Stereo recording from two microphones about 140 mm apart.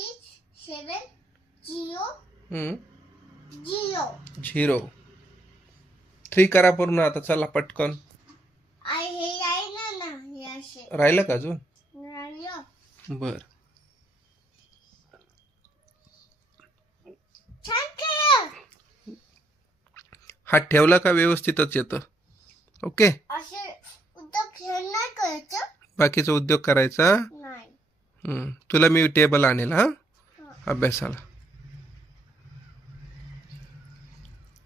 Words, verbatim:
सेवन जीरो हम्म zero zero three करा पूर्ण आता चला पटकन आय हे राहिलं ना हे असे राहिलं का अजून राहिलं बर छान केलं हात ठेवला का व्यवस्थितच येतं ओके असे उद्योग खेळ नाही करायचं बाकीचा उद्योग करायचा नाही हम्म तुला मी टेबल आणेल हा अभ्यासाला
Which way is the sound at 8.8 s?
35° left (ahead or behind).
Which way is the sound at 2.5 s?
15° left (ahead or behind).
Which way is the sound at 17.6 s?
35° left (ahead or behind).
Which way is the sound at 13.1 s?
Centre (ahead or behind).